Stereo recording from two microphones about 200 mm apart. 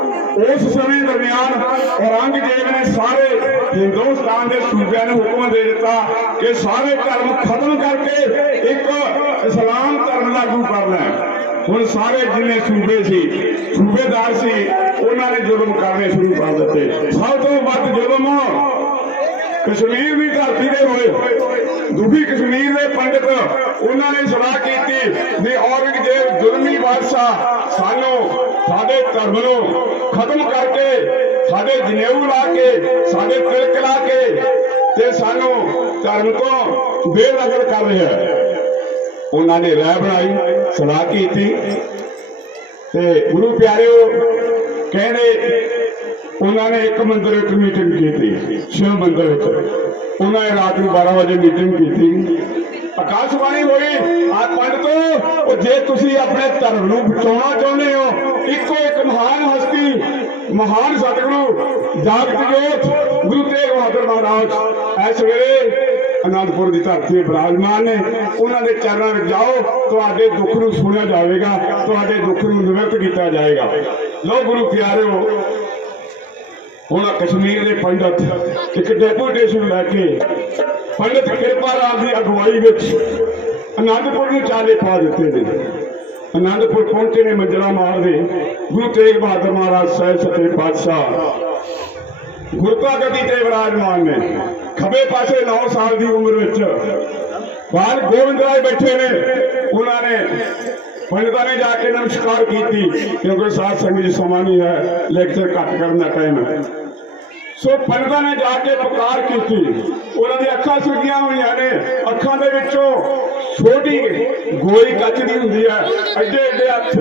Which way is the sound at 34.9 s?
60° left (ahead or behind).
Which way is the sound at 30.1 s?
60° left (ahead or behind).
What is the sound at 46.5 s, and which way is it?
A man's voice, 60° left (ahead or behind).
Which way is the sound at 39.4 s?
60° left (ahead or behind).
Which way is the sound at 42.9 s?
60° left (ahead or behind).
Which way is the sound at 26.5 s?
60° left (ahead or behind).